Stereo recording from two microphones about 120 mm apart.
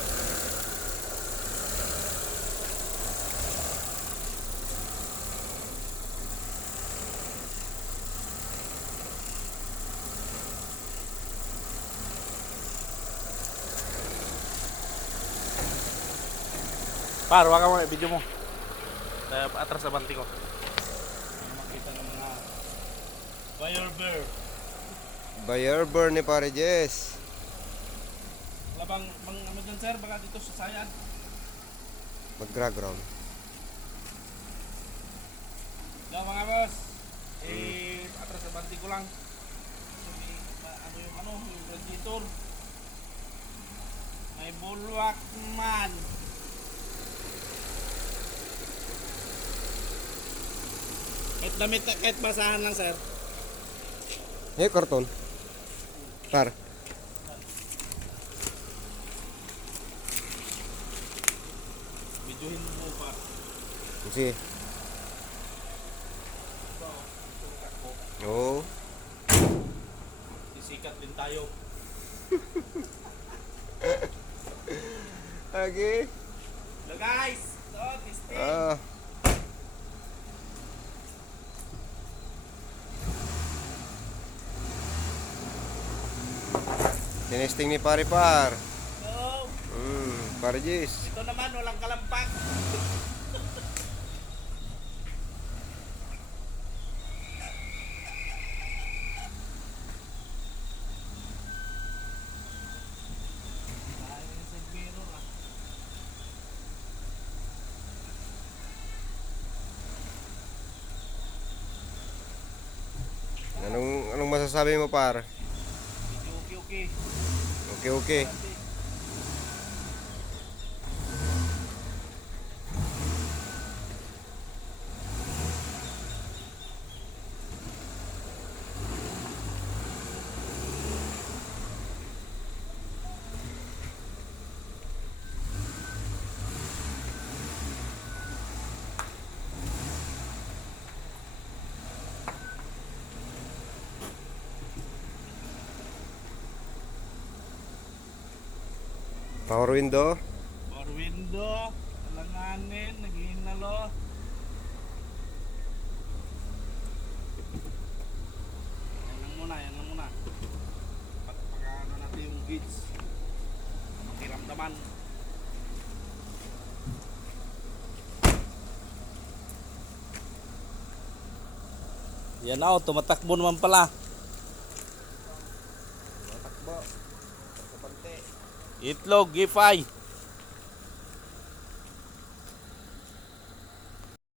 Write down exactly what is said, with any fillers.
Par, wag mo video mo. Uh, atras sa banting ko. Makita ng mga buyer bear. Buyer bear ni Pare Jess. Labang bang ano dyan sir, baka dito sa sayan. Mag-ground. Yo mga boss. Eh, hmm. atras sa banting ko lang. Sabi, ano yung ano, yung radiator. May bulwak man. Kahit damit, kahit basahan lang sir. Eh, karton. Par. Videohin mo pa. Sige. Oo. Sisikat din tayo. Okay. Hello guys. So, testing. Ah. Tinesting ni Pare Par. No. Hmm, Pare Jess. Ito naman walang kalampag. Anong anong masasabi mo, Par? Okay, okay. Okay, okay. Power window. Power window. Alanganin. Naghihinalo. Yan lang muna. Yan lang muna. Pagpagano natin yung gauge. Makiramdaman. Yan na o. Tumatakbo naman pala. Tumatakbo. Kapante. Itlog, gifay.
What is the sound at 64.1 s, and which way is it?
Speech, 35° right (ahead or behind).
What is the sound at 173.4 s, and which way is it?
A man's voice, 55° right (ahead or behind).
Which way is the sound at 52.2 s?
90° right.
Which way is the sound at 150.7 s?
10° right (ahead or behind).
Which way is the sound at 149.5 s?
15° right (ahead or behind).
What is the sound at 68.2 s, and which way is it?
Vehicle, centre (ahead or behind).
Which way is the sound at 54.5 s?
50° right (ahead or behind).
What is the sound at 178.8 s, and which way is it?
Speech, 5° right (ahead or behind).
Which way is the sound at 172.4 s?
40° right (ahead or behind).